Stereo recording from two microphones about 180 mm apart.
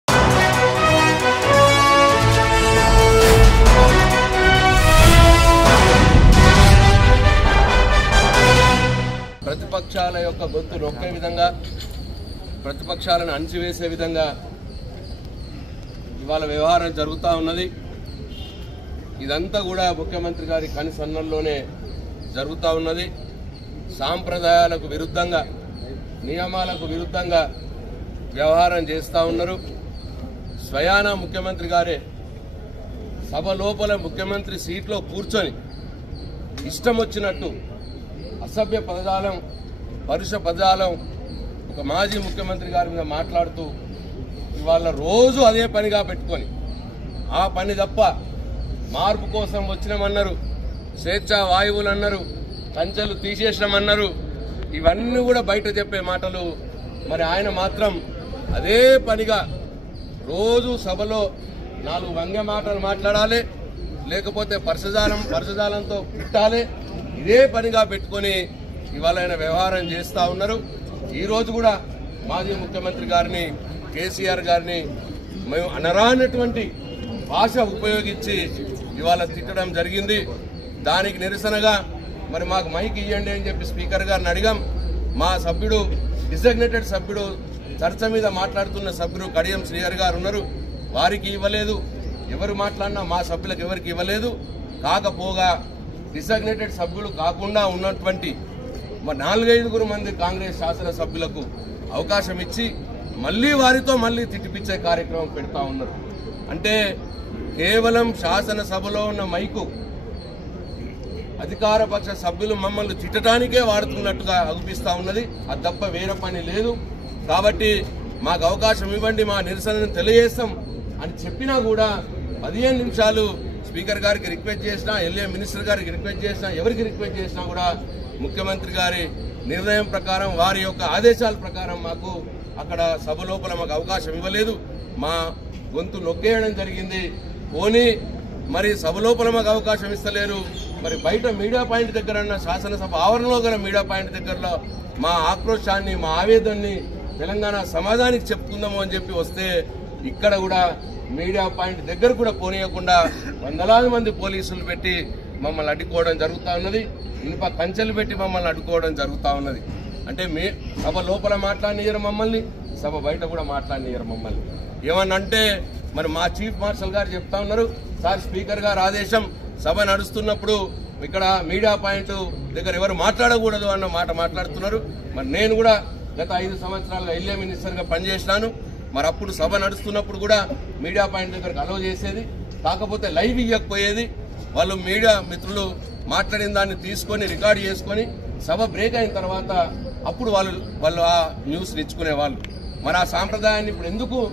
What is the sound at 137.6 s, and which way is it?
A man's voice, 20° right (ahead or behind).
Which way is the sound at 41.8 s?
Centre (ahead or behind).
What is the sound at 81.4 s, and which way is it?
A man's voice, 5° left (ahead or behind).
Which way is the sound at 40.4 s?
Centre (ahead or behind).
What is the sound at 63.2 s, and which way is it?
A man's voice, centre (ahead or behind).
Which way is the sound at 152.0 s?
Centre (ahead or behind).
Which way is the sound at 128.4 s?
5° left (ahead or behind).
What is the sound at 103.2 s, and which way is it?
A man's voice, centre (ahead or behind).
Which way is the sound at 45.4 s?
Centre (ahead or behind).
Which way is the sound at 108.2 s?
5° left (ahead or behind).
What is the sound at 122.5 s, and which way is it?
Speech, 5° left (ahead or behind).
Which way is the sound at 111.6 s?
Centre (ahead or behind).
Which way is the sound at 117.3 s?
Centre (ahead or behind).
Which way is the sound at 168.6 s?
Centre (ahead or behind).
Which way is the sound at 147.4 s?
5° left (ahead or behind).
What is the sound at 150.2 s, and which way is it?
Speech, centre (ahead or behind).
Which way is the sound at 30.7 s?
Centre (ahead or behind).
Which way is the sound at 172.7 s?
Centre (ahead or behind).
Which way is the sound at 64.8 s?
Centre (ahead or behind).